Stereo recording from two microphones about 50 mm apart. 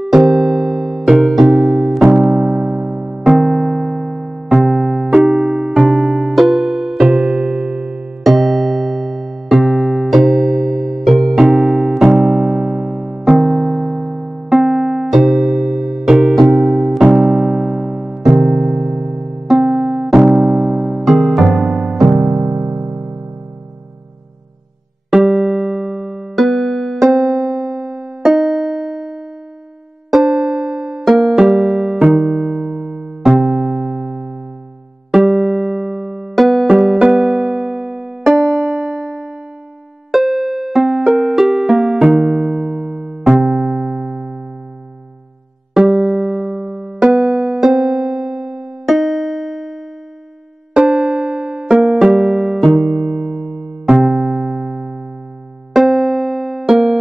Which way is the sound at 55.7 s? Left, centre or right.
Centre.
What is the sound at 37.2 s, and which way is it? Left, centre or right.
Music, centre.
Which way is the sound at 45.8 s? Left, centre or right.
Centre.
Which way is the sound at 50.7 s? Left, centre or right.
Centre.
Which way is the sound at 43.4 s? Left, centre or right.
Centre.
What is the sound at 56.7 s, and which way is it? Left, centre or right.
Music, centre.